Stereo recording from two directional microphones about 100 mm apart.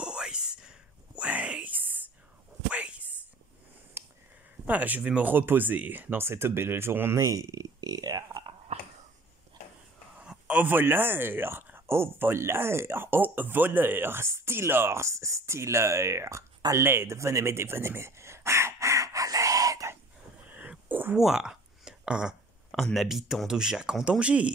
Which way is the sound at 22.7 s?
Centre (ahead or behind).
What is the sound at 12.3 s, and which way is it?
Speech, 25° right (ahead or behind).